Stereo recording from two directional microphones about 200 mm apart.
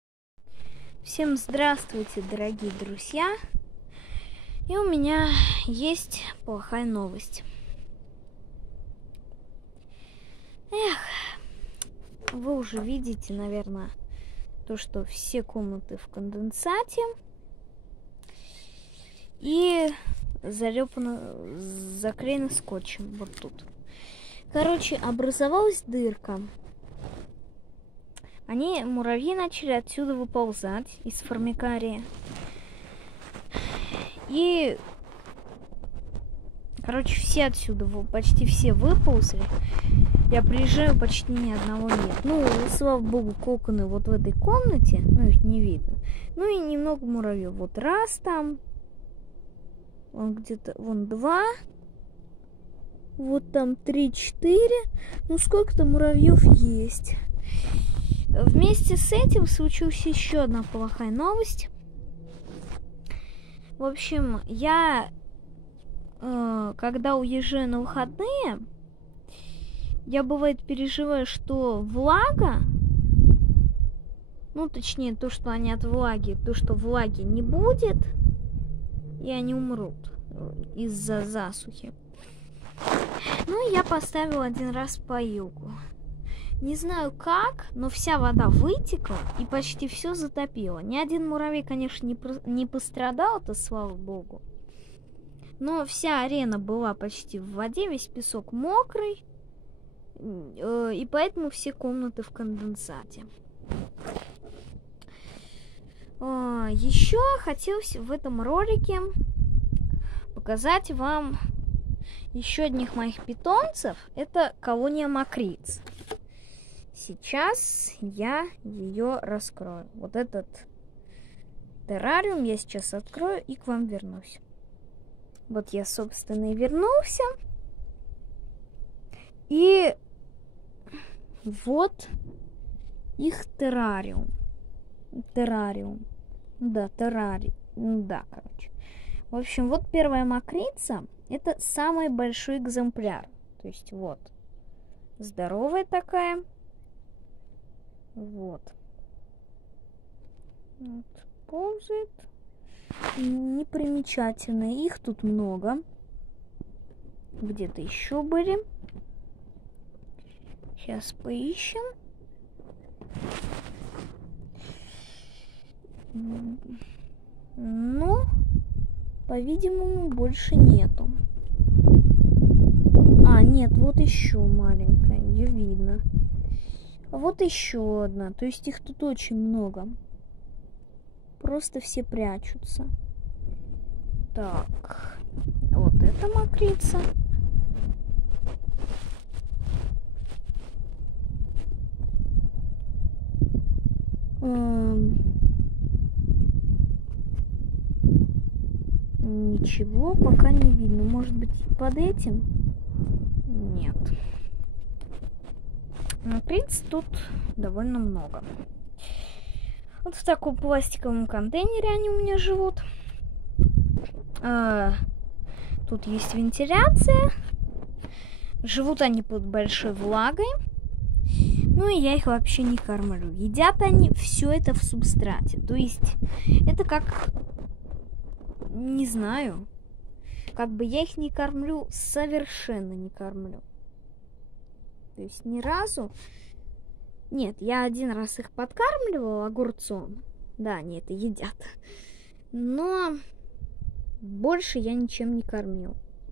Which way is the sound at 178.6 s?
15° left (ahead or behind).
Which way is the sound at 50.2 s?
15° right (ahead or behind).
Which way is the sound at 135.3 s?
10° left (ahead or behind).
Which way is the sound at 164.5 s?
15° left (ahead or behind).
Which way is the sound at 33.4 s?
5° right (ahead or behind).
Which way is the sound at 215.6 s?
10° right (ahead or behind).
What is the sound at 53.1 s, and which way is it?
A woman's voice, 10° left (ahead or behind).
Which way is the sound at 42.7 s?
10° left (ahead or behind).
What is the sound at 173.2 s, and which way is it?
Speech, 20° left (ahead or behind).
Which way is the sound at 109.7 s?
5° right (ahead or behind).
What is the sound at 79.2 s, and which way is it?
Speech, 5° right (ahead or behind).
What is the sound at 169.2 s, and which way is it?
Speech, 20° left (ahead or behind).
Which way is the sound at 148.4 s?
10° right (ahead or behind).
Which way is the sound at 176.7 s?
15° left (ahead or behind).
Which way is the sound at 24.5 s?
30° left (ahead or behind).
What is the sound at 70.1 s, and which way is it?
Speech, 5° right (ahead or behind).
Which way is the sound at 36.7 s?
10° right (ahead or behind).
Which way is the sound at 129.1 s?
15° right (ahead or behind).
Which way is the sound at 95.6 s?
Centre (ahead or behind).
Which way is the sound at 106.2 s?
Centre (ahead or behind).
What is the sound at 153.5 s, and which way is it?
A woman's voice, 15° left (ahead or behind).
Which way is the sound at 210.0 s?
10° right (ahead or behind).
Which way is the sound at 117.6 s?
5° right (ahead or behind).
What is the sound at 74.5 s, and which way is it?
Speech, 5° right (ahead or behind).